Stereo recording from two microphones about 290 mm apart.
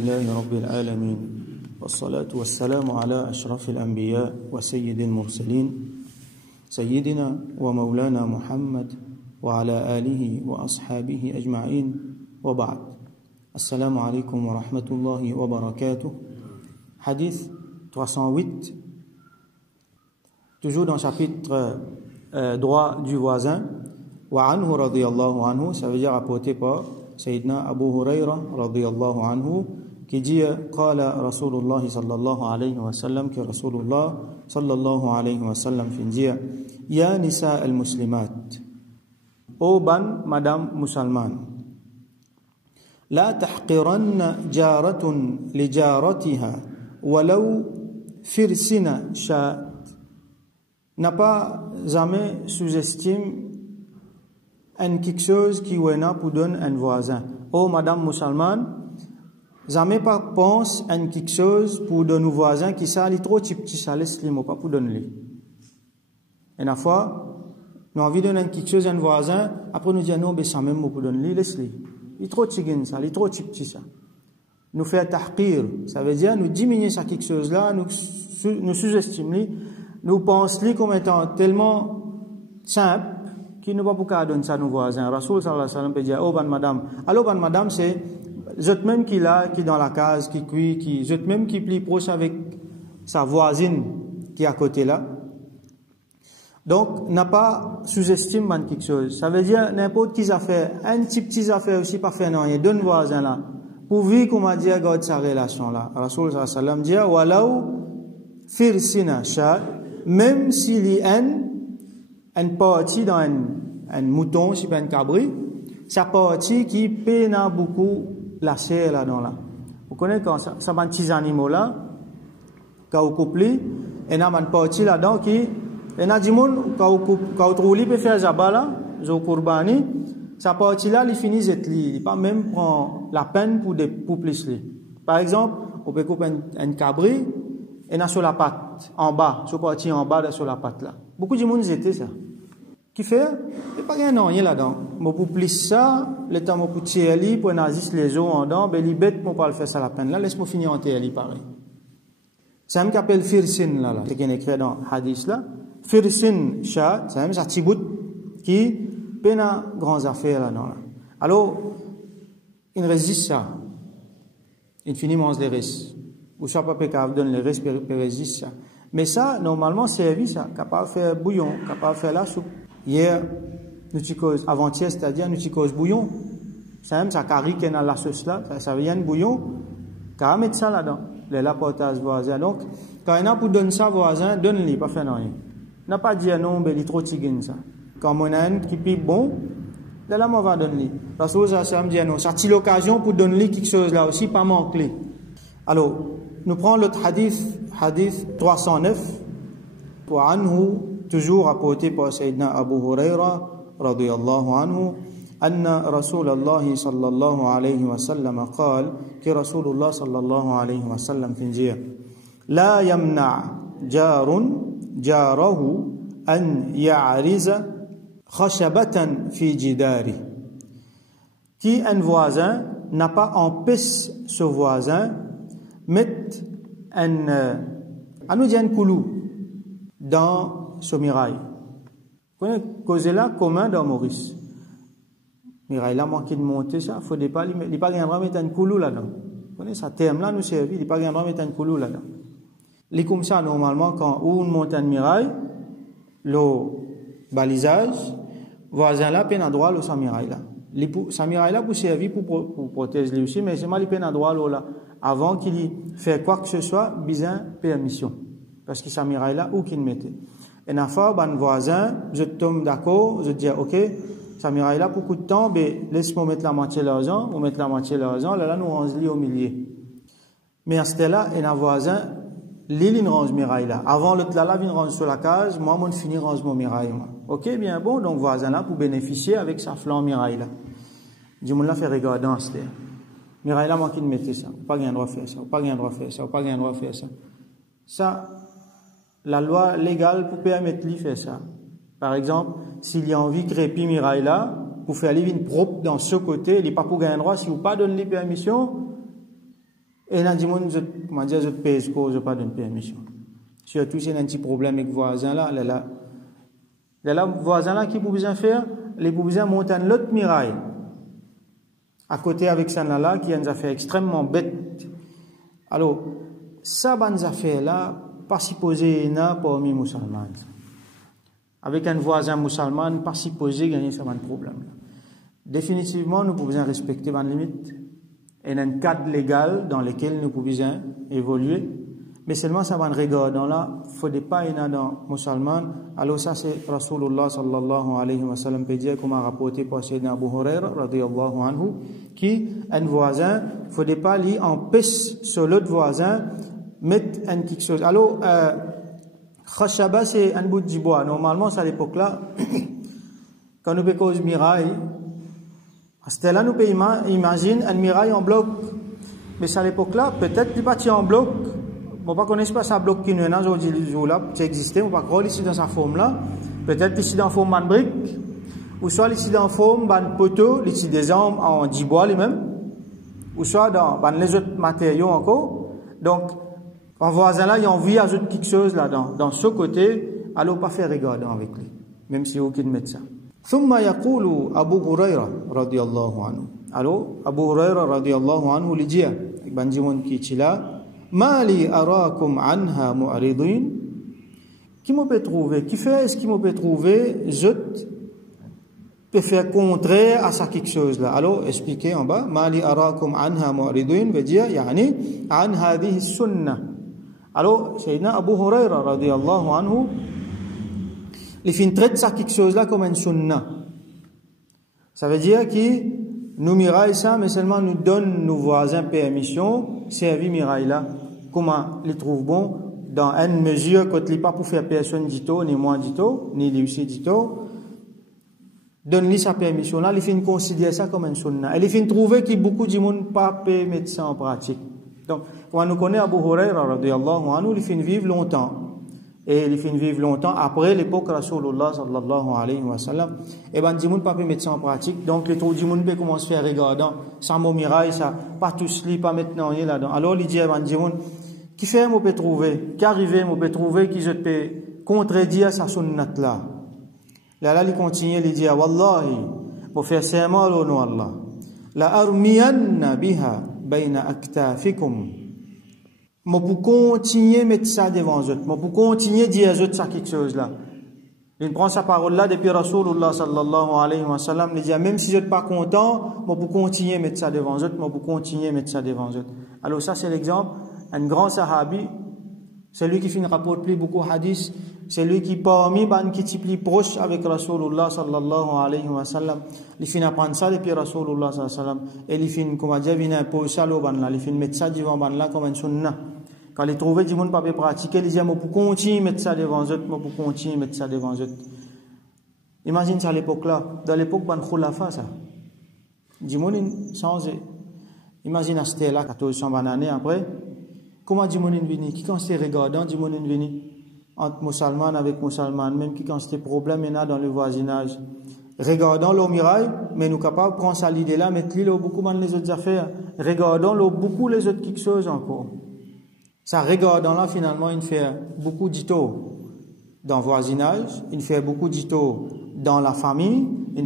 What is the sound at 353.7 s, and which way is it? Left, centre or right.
A man's voice, centre.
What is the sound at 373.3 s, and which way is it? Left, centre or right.
A man's voice, centre.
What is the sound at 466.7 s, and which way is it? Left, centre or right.
A man's voice, centre.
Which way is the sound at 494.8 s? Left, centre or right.
Right.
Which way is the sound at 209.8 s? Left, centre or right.
Centre.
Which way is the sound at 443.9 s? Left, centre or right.
Right.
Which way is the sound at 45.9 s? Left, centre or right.
Right.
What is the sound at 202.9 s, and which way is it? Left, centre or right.
A man's voice, centre.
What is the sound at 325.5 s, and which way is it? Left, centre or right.
A man's voice, centre.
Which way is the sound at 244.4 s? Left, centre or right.
Centre.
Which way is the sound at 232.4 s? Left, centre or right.
Centre.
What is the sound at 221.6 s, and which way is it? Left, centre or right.
A man's voice, centre.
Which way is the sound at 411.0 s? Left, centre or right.
Centre.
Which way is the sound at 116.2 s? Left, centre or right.
Centre.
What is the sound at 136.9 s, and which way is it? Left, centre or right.
A man's voice, centre.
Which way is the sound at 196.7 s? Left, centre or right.
Centre.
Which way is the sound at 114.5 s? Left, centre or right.
Centre.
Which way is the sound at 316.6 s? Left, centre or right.
Centre.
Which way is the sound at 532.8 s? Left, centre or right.
Centre.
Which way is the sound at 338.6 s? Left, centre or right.
Centre.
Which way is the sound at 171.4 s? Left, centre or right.
Right.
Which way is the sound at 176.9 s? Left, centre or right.
Centre.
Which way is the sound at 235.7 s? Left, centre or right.
Centre.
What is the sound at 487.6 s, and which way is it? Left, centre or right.
A man's voice, centre.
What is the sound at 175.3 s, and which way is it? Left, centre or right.
A man's voice, right.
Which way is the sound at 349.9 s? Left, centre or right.
Centre.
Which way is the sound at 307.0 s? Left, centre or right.
Centre.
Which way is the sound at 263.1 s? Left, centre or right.
Centre.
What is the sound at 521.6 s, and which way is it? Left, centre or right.
A man's voice, right.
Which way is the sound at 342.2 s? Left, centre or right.
Centre.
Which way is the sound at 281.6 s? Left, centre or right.
Centre.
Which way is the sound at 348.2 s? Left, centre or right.
Centre.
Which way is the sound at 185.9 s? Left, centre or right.
Centre.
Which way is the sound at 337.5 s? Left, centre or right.
Right.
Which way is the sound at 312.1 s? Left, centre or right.
Centre.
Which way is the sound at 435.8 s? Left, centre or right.
Centre.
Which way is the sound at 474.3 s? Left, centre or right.
Centre.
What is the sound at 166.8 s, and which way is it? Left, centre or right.
Speech, centre.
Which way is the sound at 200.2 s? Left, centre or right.
Centre.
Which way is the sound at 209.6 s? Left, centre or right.
Right.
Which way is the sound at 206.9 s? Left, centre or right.
Right.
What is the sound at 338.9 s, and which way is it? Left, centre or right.
A man's voice, right.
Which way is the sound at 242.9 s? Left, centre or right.
Centre.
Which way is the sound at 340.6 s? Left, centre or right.
Right.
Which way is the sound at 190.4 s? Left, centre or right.
Centre.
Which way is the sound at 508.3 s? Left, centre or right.
Centre.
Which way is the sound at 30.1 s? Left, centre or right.
Centre.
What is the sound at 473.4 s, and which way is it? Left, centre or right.
A man's voice, right.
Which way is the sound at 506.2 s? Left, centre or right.
Right.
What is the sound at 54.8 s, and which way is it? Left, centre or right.
A man's voice, centre.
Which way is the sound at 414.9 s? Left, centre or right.
Centre.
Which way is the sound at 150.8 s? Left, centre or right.
Centre.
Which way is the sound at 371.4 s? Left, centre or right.
Centre.